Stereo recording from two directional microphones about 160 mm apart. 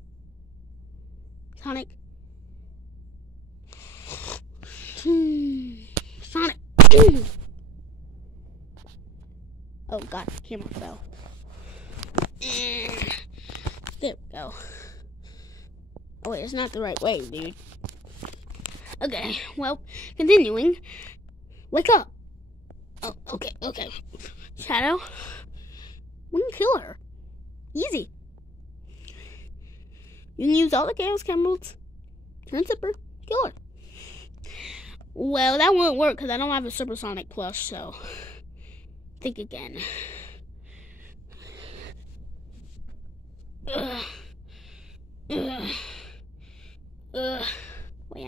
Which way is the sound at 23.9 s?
55° left (ahead or behind).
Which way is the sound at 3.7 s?
15° left (ahead or behind).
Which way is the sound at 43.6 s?
10° left (ahead or behind).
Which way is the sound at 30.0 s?
15° left (ahead or behind).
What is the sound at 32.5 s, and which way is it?
Speech, 20° left (ahead or behind).